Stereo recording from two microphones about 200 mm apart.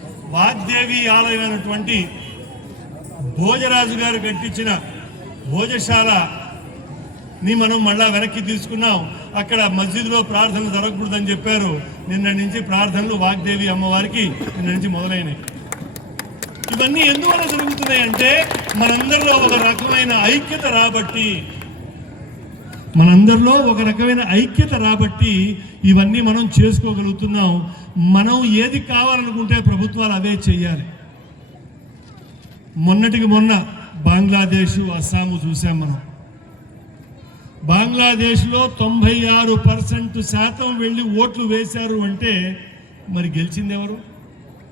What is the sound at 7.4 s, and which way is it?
A man's voice, 50° right (ahead or behind).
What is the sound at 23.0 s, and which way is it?
A man's voice, 50° right (ahead or behind).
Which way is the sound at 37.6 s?
50° right (ahead or behind).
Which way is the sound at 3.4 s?
50° right (ahead or behind).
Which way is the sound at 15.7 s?
55° left (ahead or behind).